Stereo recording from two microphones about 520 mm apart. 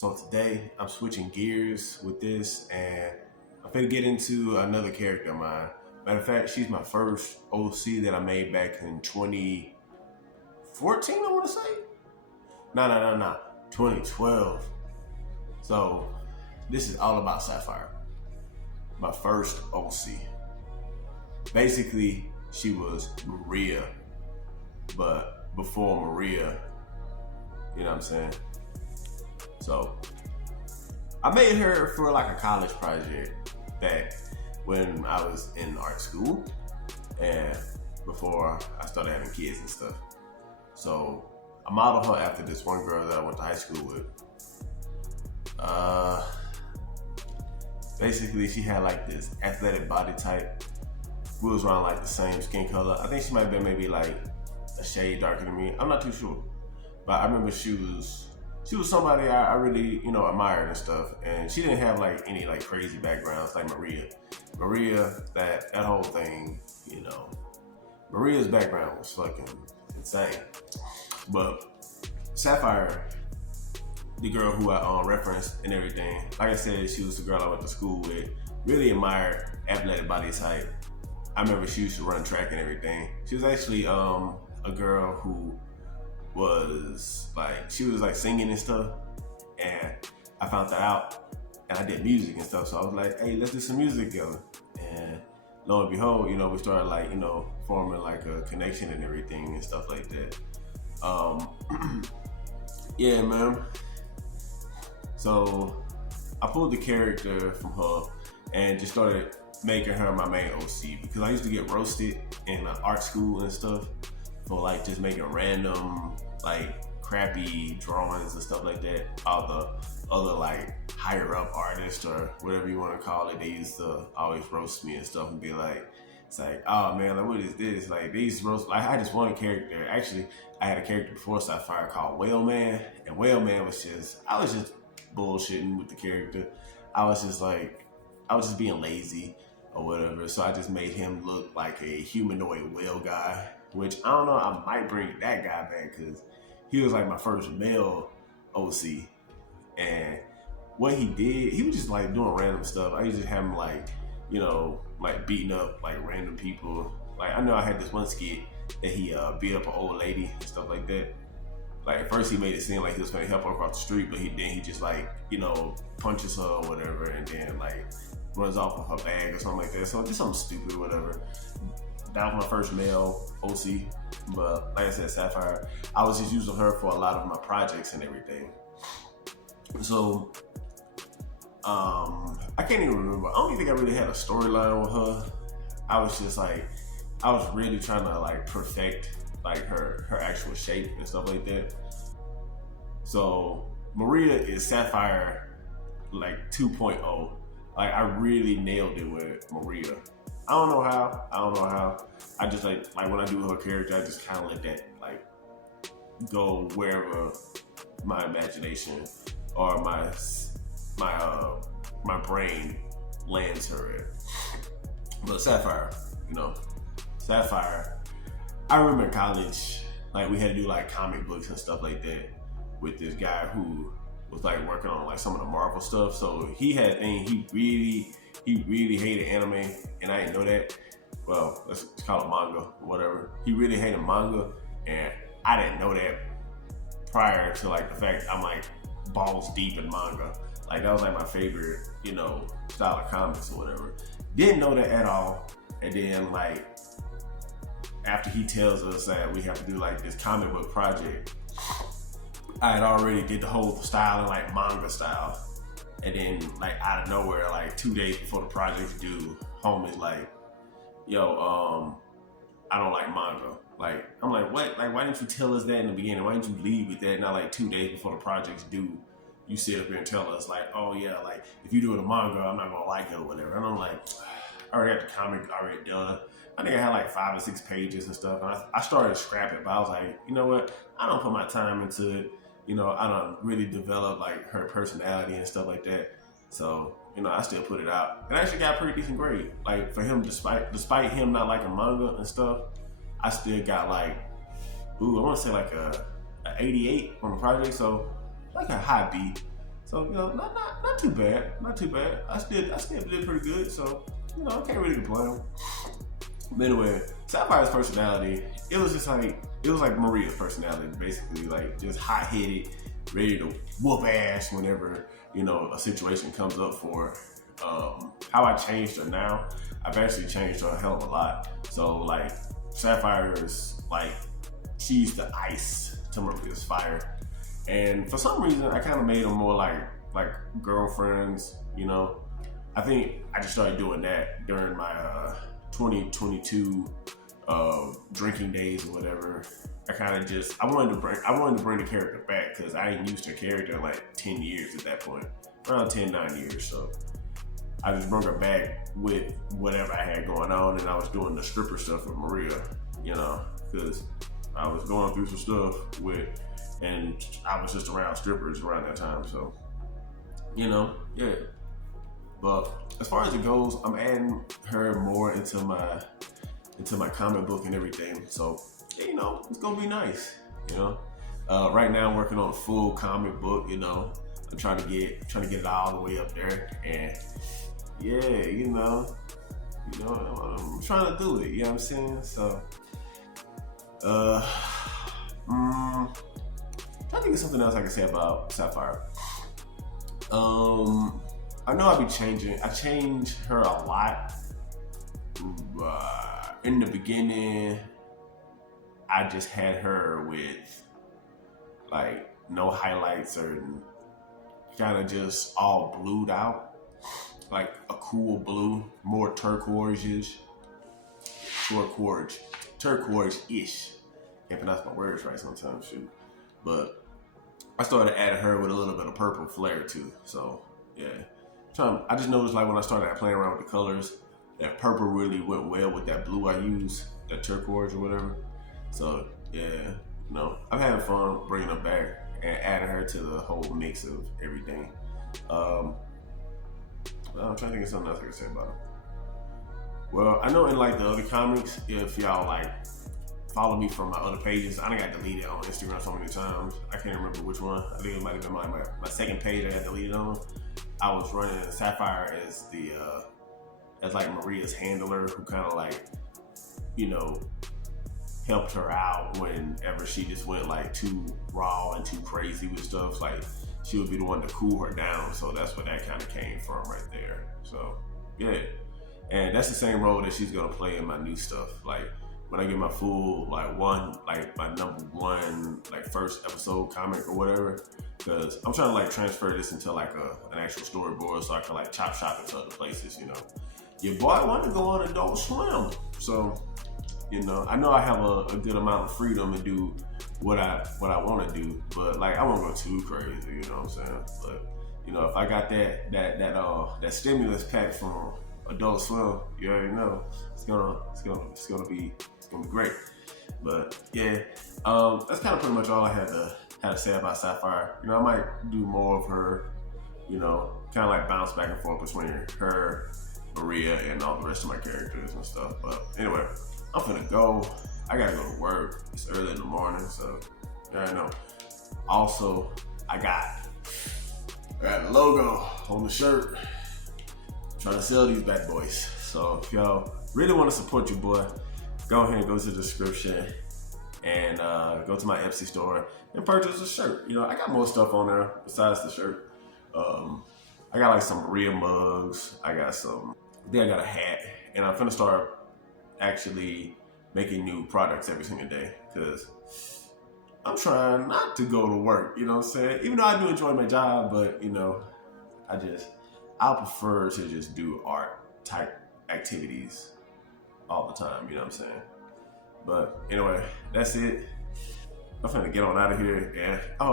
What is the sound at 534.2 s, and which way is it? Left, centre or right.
Speech, right.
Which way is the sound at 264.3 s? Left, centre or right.
Right.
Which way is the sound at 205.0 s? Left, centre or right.
Right.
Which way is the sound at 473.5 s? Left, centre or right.
Right.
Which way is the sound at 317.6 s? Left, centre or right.
Centre.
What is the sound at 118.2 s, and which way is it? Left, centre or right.
Music, right.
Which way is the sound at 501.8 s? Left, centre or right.
Centre.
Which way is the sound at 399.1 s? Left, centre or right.
Right.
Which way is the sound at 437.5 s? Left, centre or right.
Right.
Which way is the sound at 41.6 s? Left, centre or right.
Right.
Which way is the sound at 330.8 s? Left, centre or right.
Right.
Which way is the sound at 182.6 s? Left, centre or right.
Right.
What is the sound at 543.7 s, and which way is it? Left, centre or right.
Speech, right.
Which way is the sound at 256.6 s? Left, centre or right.
Right.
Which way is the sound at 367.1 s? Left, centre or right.
Right.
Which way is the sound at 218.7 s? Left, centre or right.
Right.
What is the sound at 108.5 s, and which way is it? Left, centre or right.
Speech, right.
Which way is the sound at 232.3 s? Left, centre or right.
Right.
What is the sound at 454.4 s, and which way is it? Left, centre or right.
Speech, right.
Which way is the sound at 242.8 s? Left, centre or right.
Right.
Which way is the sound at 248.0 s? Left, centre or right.
Right.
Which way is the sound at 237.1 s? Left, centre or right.
Right.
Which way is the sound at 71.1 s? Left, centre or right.
Right.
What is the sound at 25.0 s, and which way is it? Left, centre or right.
Speech, right.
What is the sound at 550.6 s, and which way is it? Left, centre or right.
Speech, right.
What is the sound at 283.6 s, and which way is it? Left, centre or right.
A man's voice, right.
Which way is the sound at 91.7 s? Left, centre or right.
Right.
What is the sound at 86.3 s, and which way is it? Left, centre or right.
Speech, right.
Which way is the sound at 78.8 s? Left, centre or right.
Right.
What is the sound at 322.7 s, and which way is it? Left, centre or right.
Speech, right.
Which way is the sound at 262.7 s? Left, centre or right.
Right.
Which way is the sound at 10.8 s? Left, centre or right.
Right.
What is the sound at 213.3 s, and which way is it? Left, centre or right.
Speech, right.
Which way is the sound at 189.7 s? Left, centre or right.
Right.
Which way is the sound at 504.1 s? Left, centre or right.
Right.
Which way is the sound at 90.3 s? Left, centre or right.
Right.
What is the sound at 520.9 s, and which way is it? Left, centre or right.
Speech, right.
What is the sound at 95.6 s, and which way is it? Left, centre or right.
Speech, right.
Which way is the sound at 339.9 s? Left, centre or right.
Right.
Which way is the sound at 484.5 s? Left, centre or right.
Right.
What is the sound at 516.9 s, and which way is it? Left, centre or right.
Speech, right.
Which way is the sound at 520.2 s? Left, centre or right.
Right.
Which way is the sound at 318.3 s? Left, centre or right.
Right.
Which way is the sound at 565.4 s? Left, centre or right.
Right.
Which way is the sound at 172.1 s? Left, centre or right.
Right.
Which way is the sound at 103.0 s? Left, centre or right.
Right.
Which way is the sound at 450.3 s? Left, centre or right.
Centre.